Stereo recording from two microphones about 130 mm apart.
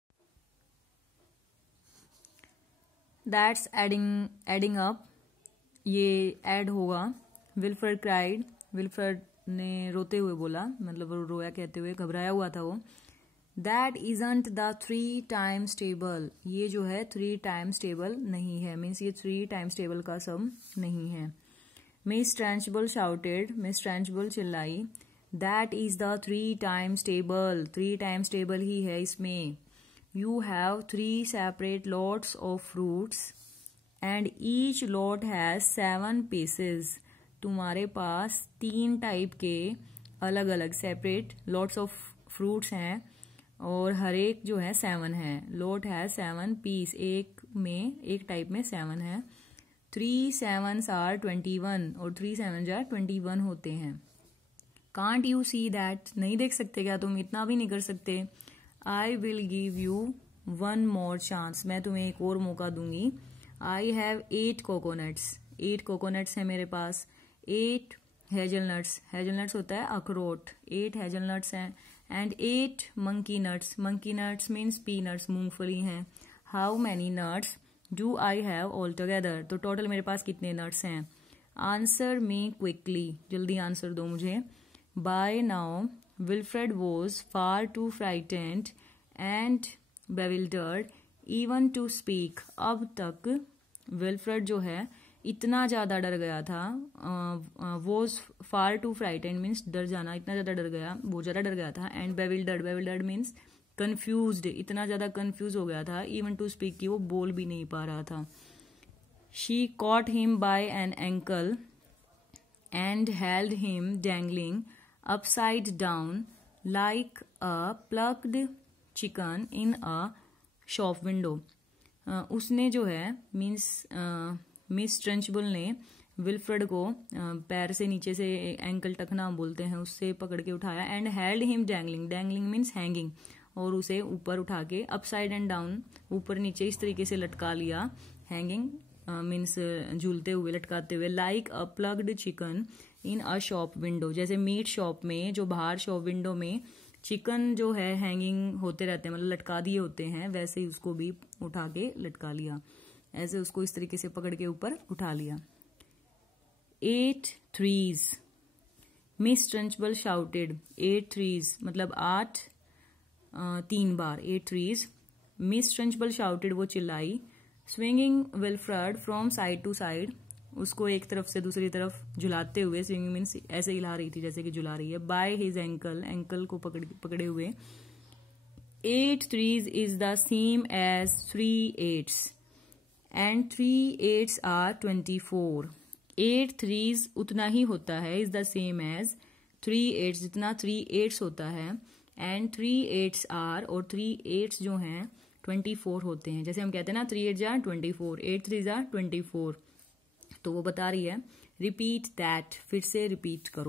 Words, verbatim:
That's adding adding up. ये add होगा. Wilfred cried, Wilfred ने रोते हुए बोला, मतलब वो रोया कहते हुए, घबराया हुआ था वो. That isn't the three times table. ये जो है थ्री टाइम्स टेबल नहीं है, मीन्स ये थ्री टाइम्स टेबल का सम नहीं है. मिस ट्रेंचबल शाउटेड, मिस ट्रेंचबल चिल्लाई. That is the three times table. Three times table ही है इसमें. You have three separate lots of fruits and each lot has seven pieces. तुम्हारे पास तीन टाइप के अलग अलग सेपरेट लॉट्स ऑफ फ्रूट्स हैं और हर एक जो है सेवन है. लॉट है सेवन पीस, एक में एक टाइप में सेवन है. Three seven are twenty one और three seven jar twenty one होते हैं. Can't you see that. नहीं देख सकते क्या तुम, इतना भी नहीं कर सकते. I will give you one more chance. मैं तुम्हें एक और मौका दूंगी. I have eight coconuts. Eight coconuts है मेरे पास. एट हेजलनट्स, हेजलनट्स होता है अखरोट. एट हेजलनट्स हैं. And eight monkey nuts. Monkey nuts means peanuts, मूंगफली हैं. How many nuts do I have all together. तो टोटल मेरे पास कितने नट्स हैं. Answer me quickly. जल्दी आंसर दो मुझे. Bye now Wilfred was far to frightened and बेविल्डर्ड even to speak. अब तक विल्फ्रेड जो है इतना ज्यादा डर गया था. Was far to frightened means डर जाना, इतना ज्यादा डर गया, बहुत ज्यादा डर गया था. एंड बेविल्डर्ड, बेविल्डर्ड मीन्स कंफ्यूज्ड, इतना ज्यादा कंफ्यूज हो गया था. इवन टू स्पीक की वो बोल भी नहीं पा रहा था. She cot him by N ankle and held him dangling upside down like a plugged chicken in a shop window. उसने जो है मीन्स मिस ट्रेंचबल ने विल्फ्रेड को पैर से नीचे से, एंकल टखना बोलते हैं, उससे पकड़ के उठाया. And held him dangling, dangling means hanging, और उसे ऊपर उठा के अपसाइड एंड डाउन, ऊपर नीचे इस तरीके से लटका लिया. हैंगिंग मीन्स झूलते हुए, लटकाते हुए. Like a plugged chicken in a shop window. जैसे मीट शॉप में जो बाहर शॉप विंडो में चिकन जो है हैंगिंग होते रहते हैं, मतलब लटका दिए होते हैं, वैसे ही उसको भी उठा के लटका लिया. ऐसे उसको इस तरीके से पकड़ के ऊपर उठा लिया. Eight threes miss ट्रेंचबल shouted. Eight threes मतलब आठ तीन बार. एट थ्रीज मिस ट्रेंचबल शाउटेड, वो चिल्लाई. Swinging Wilfred from side to side. उसको एक तरफ से दूसरी तरफ झुलाते हुए, स्विंगिंग मीन्स ऐसे हिला रही थी जैसे कि झुला रही है. बाय हिज एंकल, एंकल को पकड़ पकड़े हुए. Eight threes is the same as three एट्स and three एट्स are twenty four. Eight threes उतना ही होता है, is the same as three एट्स, जितना थ्री एट्स होता है. एंड थ्री एट्स आर, और थ्री एट्स जो हैं ट्वेंटी फोर होते हैं. जैसे हम कहते हैं ना three एट्स are twenty four, eight threes are twenty four. तो वो बता रही है रिपीट दैट, फिर से रिपीट करो.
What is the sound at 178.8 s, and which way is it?
Speech, 10° left (ahead or behind).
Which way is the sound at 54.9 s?
15° left (ahead or behind).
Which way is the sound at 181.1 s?
10° left (ahead or behind).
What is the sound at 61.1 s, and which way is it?
A woman's voice, 20° left (ahead or behind).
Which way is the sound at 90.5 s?
15° left (ahead or behind).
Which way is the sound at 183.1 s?
20° left (ahead or behind).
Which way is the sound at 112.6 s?
15° left (ahead or behind).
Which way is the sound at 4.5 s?
20° left (ahead or behind).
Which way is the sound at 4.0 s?
10° left (ahead or behind).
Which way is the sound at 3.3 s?
20° left (ahead or behind).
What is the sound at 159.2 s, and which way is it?
Speech, 10° left (ahead or behind).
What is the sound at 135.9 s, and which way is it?
A woman's voice, 10° left (ahead or behind).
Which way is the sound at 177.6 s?
Centre (ahead or behind).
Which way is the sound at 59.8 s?
25° left (ahead or behind).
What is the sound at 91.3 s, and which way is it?
A woman's voice, 15° left (ahead or behind).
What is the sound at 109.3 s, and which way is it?
A woman's voice, 5° left (ahead or behind).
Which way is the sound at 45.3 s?
15° left (ahead or behind).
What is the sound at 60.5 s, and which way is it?
A woman's voice, 15° left (ahead or behind).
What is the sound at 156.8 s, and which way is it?
A woman's voice, 10° left (ahead or behind).